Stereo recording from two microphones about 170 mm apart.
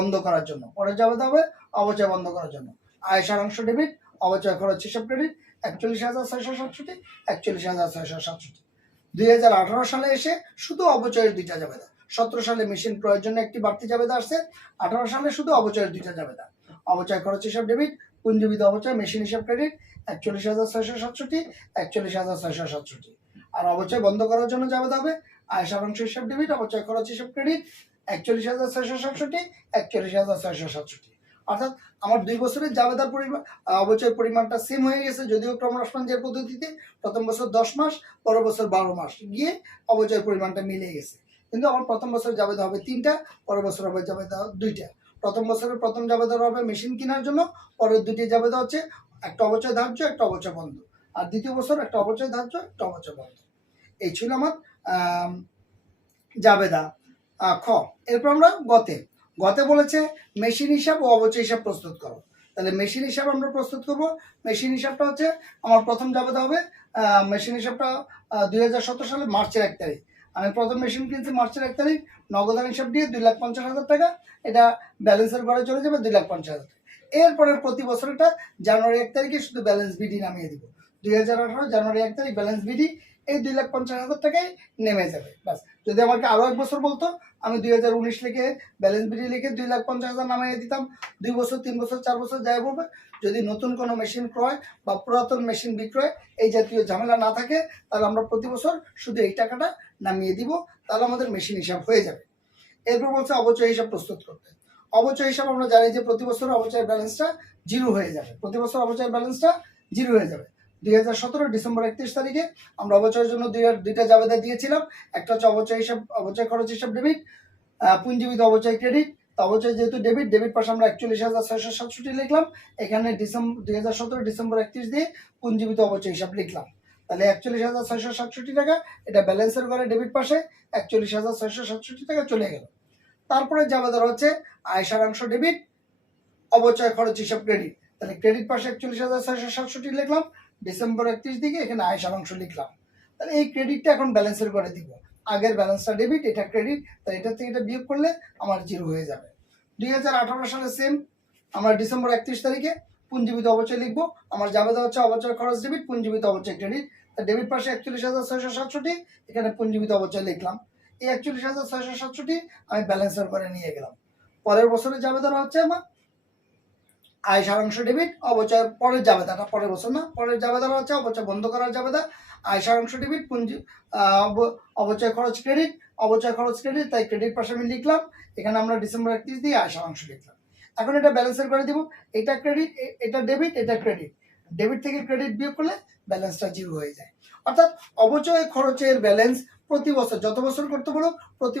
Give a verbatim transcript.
বন্ধ করার জন্য, পরে যাবে হবে অবচয় বন্ধ করার জন্য। আয় সারাংশ ডেবিট, অবচয় খরচ হিসাব ক্রেডিট, একচল্লিশ হাজার ছয়শো সাতষট্টি, একচল্লিশ হাজার ছয়শো সাতষট্টি। দুই হাজার আঠারো সালে এসে শুধু অবচয়ের দুইটা জাবেদা। সতেরো সালে মেশিন প্রয়োজনে একটি বাড়তি জাবেদা আসছে, আঠারো সালে শুধু অবচয়ের দুইটা জাবেদা। অবচয় খরচ হিসাব ডেবিট, পুঞ্জীবিত অবচয় মেশিন হিসাব ক্রেডিট, একচল্লিশ হাজার ছয়শো সাতষট্টি, একচল্লিশ হাজার ছয়শো সাতষট্টি। আর অবচয় বন্ধ করার জন্য জাবেদা হবে আয় সারাংশ হিসাব ডেবিট, অবচয় খরচ হিসাব ক্রেডিট, একচল্লিশ হাজার ছয়শো সাতষট্টি, একচল্লিশ হাজার ছয়শো সাতষট্টি। অর্থাৎ আমার দুই বছরের জাবেদার পরিমাণ অবচয় পরিমাণটা সেম হয়ে গেছে, যদিও ক্রমহ্রাসমানজের পদ্ধতিতে প্রথম বছর দশ মাস, পরের বছর বারো মাস গিয়ে অবচয় পরিমাণটা মিলে গেছে। কিন্তু আমার প্রথম বছর জাবেদা হবে তিনটা, পরের বছর হবে জাবেদা দুইটা। প্রথম বছরের প্রথম জাবেদা হবে মেশিন কেনার জন্য, পরের দুটি জাবেদা হচ্ছে একটা অবচয় ধার্য, একটা অবচয় বন্ধ। আর দ্বিতীয় বছর একটা অবচয় ধার্য, একটা অবচয় বন্ধ। এই ছিল আমার জাবেদা খ। এরপর আমরা গতে গতে বলেছে মেশিন হিসাব ও অবচয় হিসাব প্রস্তুত করো। তাহলে মেশিন হিসাব আমরা প্রস্তুত করব। মেশিন হিসাবটা হচ্ছে আমার প্রথম জাবেদা হবে মেশিন হিসাবটা দুই হাজার সতেরো সালে মার্চের এক তারিখ। আমি প্রথম মেশিন কিনছি মার্চের এক তারিখ, নগদান হিসাব দিয়ে দুই লাখ পঞ্চাশ হাজার টাকা, এটা ব্যালেন্সের ঘরে চলে যাবে দুই লাখ পঞ্চাশ হাজার টাকা। এরপরে প্রতি বছর এটা জানুয়ারি এক তারিখে শুধু ব্যালেন্স বিডি নামিয়ে দিব। দুই হাজার আঠারো জানুয়ারি এক তারিখ ব্যালেন্স বিডি এই দুই লাখ পঞ্চাশ হাজার টাকায় নেমে যাবে। বাস, যদি আমাকে আরও এক বছর বলতো আমি দুই হাজার উনিশ লিখে ব্যালেন্স বিডি লিখে দুই লাখ পঞ্চাশ হাজার নামিয়ে দিতাম। দুই বছর তিন বছর চার বছর যাই বলবে। যদি নতুন কোনো মেশিন ক্রয় বা পুরাতন মেশিন বিক্রয় এই জাতীয় ঝামেলা না থাকে, তাহলে আমরা প্রতি বছর শুধু এই টাকাটা নামিয়ে দিব, তাহলে আমাদের মেশিন হিসাব হয়ে যাবে। এরপর বলছে অবচয় হিসাব প্রস্তুত করতে। অবচয় হিসাব আমরা জানি যে প্রতি বছর অবচয়ের ব্যালেন্সটা জিরো হয়ে যাবে, প্রতি বছর অবচয়ের ব্যালেন্সটা জিরো হয়ে যাবে। দুই হাজার সতেরো ডিসেম্বর একত্রিশ তারিখে আমরা অবচয়ের জন্য দুই দুইটা জাবেদা দিয়েছিলাম। একটা হচ্ছে অবচয় হিসাব অবচয় খরচ হিসাব ডেবিট, পুঞ্জীবিত অবচয় ক্রেডিট। তো অবচয় যেহেতু ডেবিট, ডেবিট পাশে আমরা একচল্লিশ হাজার ছয়শো সাতষট্টি লিখলাম। এখানে ডিসেম্বর দুই হাজার সতেরো ডিসেম্বর একত্রিশ দিয়ে পুঞ্জীবিত অবচয় হিসাব লিখলাম। তাহলে একচল্লিশ হাজার ছয়শো সাতষট্টি টাকা এটা ব্যালেন্সের ঘরে ডেবিট পাশে একচল্লিশ হাজার ছয়শো সাতষট্টি টাকা চলে গেল। তারপরে জাবেদার হচ্ছে আয় সারাংশ ডেবিট, অবচয় খরচ হিসাব ক্রেডিট। তাহলে ক্রেডিট পাশে একচল্লিশ হাজার ছয়শো সাতষট্টি লিখলাম, ডিসেম্বর একত্রিশ দিকে এখানে আয় সারাংশ লিখলাম। তাহলে এই ক্রেডিটটা এখন ব্যালেন্সের ঘরে দিব। আগের ব্যালেন্সটা ডেবিট, এটা ক্রেডিট, তাই এটা থেকে এটা বিয়োগ করলে আমার জিরো হয়ে যাবে। দুই হাজার আঠারো সালে সেম আমরা ডিসেম্বর একত্রিশ তারিখে পুঞ্জীবিত অবচয় লিখবো। আমার জাবেদা হচ্ছে অবচয় খরচ ডেবিট, পুঞ্জীবিত অবচয় ক্রেডিট। তা ডেবিট পাশে একচল্লিশ হাজার ছয়শো সাতষট্টি, এখানে পুঞ্জীবিত অবচয় লিখলাম। এই একচল্লিশ হাজার ছয়শো সাতষট্টি আমি ব্যালেন্সের ঘরে নিয়ে গেলাম। পরের বছরের জাবেদা হচ্ছে আমার আয় সারাংশ ডেবিট, অবচয় পরের জাবেদাটা পরের বছর না, পরের জাবেদা হচ্ছে অবচয় বন্ধ করার জাবেদা। আয় সারাংশ ডেবিট, পুঞ্জি অবচয় খরচ ক্রেডিট, অবচয় খরচ ক্রেডিট, তাই ক্রেডিট পাশে আমি লিখলাম। এখানে আমরা ডিসেম্বর একত্রিশ দিয়ে আয় সারাংশ লিখলাম। এখন এটা ব্যালেন্সের করে দিব। এটা ক্রেডিট, এটা ডেবিট, এটা ক্রেডিট। ডেবিট থেকে ক্রেডিট বিয়োগ করলে ব্যালেন্সটা জিরো হয়ে যায়। অর্থাৎ অবচয় খরচের ব্যালেন্স প্রতি বছর যত বছর করতে বলো প্রতি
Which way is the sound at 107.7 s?
10° left (ahead or behind).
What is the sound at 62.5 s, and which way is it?
Speech, 15° left (ahead or behind).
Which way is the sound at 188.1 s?
15° left (ahead or behind).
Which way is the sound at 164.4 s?
15° left (ahead or behind).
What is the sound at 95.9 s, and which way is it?
Speech, 10° left (ahead or behind).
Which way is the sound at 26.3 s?
15° left (ahead or behind).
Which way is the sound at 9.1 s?
20° left (ahead or behind).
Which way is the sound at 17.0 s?
15° left (ahead or behind).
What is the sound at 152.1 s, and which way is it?
Speech, 20° left (ahead or behind).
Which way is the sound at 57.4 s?
15° left (ahead or behind).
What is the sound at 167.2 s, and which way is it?
Speech, 20° left (ahead or behind).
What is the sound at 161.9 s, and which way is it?
Speech, 10° left (ahead or behind).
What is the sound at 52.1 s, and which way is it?
Speech, 15° left (ahead or behind).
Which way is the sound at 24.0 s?
15° left (ahead or behind).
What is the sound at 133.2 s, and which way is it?
Speech, 15° left (ahead or behind).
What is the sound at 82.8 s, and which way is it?
Speech, 10° left (ahead or behind).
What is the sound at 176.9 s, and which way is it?
Speech, 10° left (ahead or behind).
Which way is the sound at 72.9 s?
10° left (ahead or behind).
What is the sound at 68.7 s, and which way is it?
Speech, 15° left (ahead or behind).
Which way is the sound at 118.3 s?
10° left (ahead or behind).